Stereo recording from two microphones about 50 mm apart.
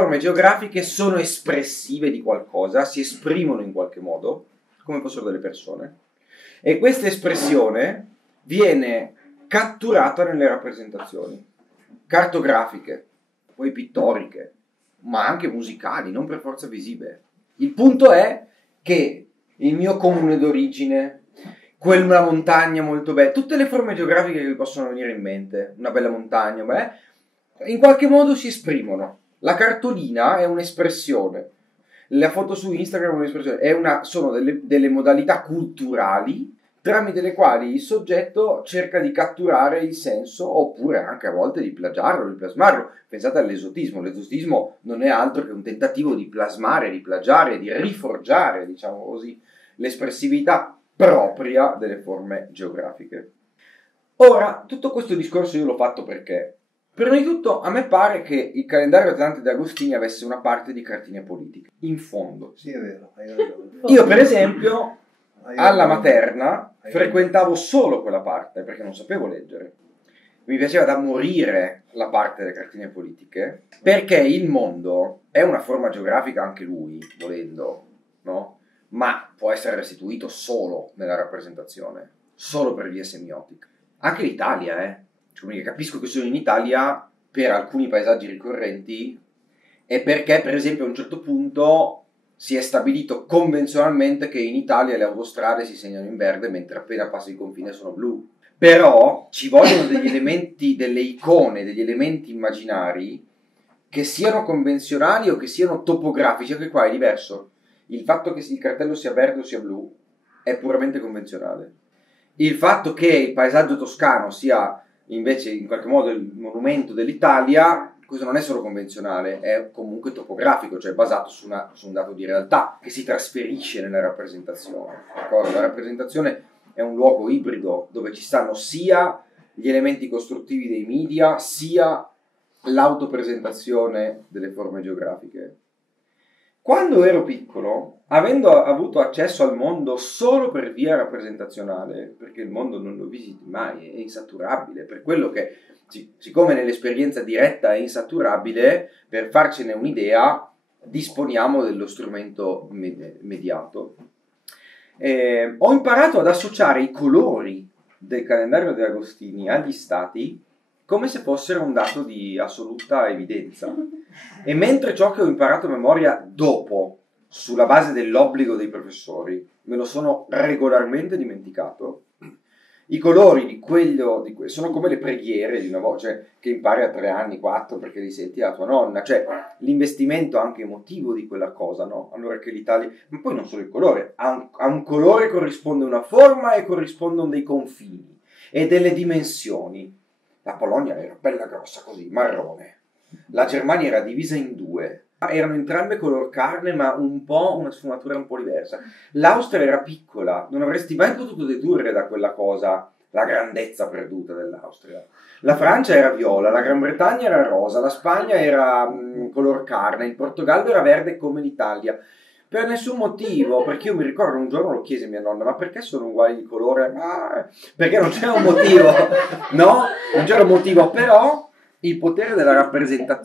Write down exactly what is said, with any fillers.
Le forme geografiche sono espressive di qualcosa, si esprimono in qualche modo, come fossero delle persone, e questa espressione viene catturata nelle rappresentazioni cartografiche, poi pittoriche, ma anche musicali, non per forza visive. Il punto è che il mio comune d'origine, quella montagna molto bella, tutte le forme geografiche che vi possono venire in mente, una bella montagna, beh, in qualche modo si esprimono. La cartolina è un'espressione, la foto su Instagram è un'espressione, è una, sono delle, delle modalità culturali tramite le quali il soggetto cerca di catturare il senso, oppure anche a volte di plagiarlo, di plasmarlo. Pensate all'esotismo, l'esotismo non è altro che un tentativo di plasmare, di plagiare, di riforgiare, diciamo così, l'espressività propria delle forme geografiche. Ora, tutto questo discorso io l'ho fatto perché? Prima di tutto, a me pare che il calendario Dante d'Agostini avesse una parte di cartine politiche, in fondo. Sì, è vero. Hai ragione. Io, per esempio, alla materna frequentavo solo quella parte, perché non sapevo leggere. Mi piaceva da morire la parte delle cartine politiche, perché il mondo è una forma geografica anche lui, volendo, no? Ma può essere restituito solo nella rappresentazione, solo per via semiotica. Anche l'Italia, eh? Cioè, capisco che sono in Italia per alcuni paesaggi ricorrenti e perché, per esempio, a un certo punto si è stabilito convenzionalmente che in Italia le autostrade si segnano in verde mentre appena passi il confine sono blu. Però ci vogliono degli elementi, delle icone, degli elementi immaginari che siano convenzionali o che siano topografici. Anche qua è diverso. Il fatto che il cartello sia verde o sia blu è puramente convenzionale. Il fatto che il paesaggio toscano sia invece in qualche modo il monumento dell'Italia, questo non è solo convenzionale, è comunque topografico, cioè basato su, una, su un dato di realtà che si trasferisce nella rappresentazione. D'accordo? La rappresentazione è un luogo ibrido dove ci stanno sia gli elementi costruttivi dei media, sia l'autopresentazione delle forme geografiche. Quando ero piccolo, avendo avuto accesso al mondo solo per via rappresentazionale, perché il mondo non lo visiti mai, è insaturabile, per quello che, siccome nell'esperienza diretta è insaturabile, per farcene un'idea disponiamo dello strumento mediato. Eh, ho imparato ad associare i colori del calendario De Agostini agli stati come se fossero un dato di assoluta evidenza. E mentre ciò che ho imparato a memoria dopo, sulla base dell'obbligo dei professori, me lo sono regolarmente dimenticato, i colori di quello di que- sono come le preghiere di una voce che impari a tre anni, quattro, perché li senti da tua nonna, cioè l'investimento anche emotivo di quella cosa, no? Allora che l'Italia, ma poi non solo il colore, a un, a un colore corrisponde una forma e corrispondono dei confini e delle dimensioni. La Polonia era bella grossa così, marrone. La Germania era divisa in due. Erano entrambe color carne, ma un po' una sfumatura un po' diversa. L'Austria era piccola, non avresti mai potuto dedurre da quella cosa la grandezza perduta dell'Austria. La Francia era viola, la Gran Bretagna era rosa, la Spagna era mh, color carne, il Portogallo era verde come l'Italia. Per nessun motivo, perché io mi ricordo un giorno lo chiesi a mia nonna, ma perché sono uguali di colore? Ah, perché non c'è un motivo, no? Non c'era un motivo, però il potere della rappresentazione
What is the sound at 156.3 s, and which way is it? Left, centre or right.
Speech, centre.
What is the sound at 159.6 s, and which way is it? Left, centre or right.
Speech, centre.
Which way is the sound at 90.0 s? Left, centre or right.
Centre.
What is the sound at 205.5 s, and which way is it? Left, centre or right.
Speech, centre.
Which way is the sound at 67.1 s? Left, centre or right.
Centre.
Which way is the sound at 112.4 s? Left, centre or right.
Centre.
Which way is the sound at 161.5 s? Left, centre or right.
Centre.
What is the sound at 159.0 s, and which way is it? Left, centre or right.
Speech, centre.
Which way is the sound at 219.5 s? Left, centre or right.
Right.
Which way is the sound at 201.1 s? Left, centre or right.
Centre.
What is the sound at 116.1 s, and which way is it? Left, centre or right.
Speech, centre.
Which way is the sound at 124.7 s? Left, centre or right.
Centre.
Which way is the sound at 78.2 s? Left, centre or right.
Centre.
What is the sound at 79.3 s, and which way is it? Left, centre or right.
Speech, centre.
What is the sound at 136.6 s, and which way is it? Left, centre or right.
Speech, centre.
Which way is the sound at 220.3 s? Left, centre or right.
Centre.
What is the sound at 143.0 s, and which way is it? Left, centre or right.
Speech, centre.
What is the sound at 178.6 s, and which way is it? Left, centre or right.
Speech, centre.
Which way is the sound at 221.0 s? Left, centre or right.
Centre.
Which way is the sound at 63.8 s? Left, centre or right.
Centre.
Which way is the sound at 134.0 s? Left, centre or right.
Centre.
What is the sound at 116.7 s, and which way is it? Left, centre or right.
Speech, centre.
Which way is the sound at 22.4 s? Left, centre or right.
Centre.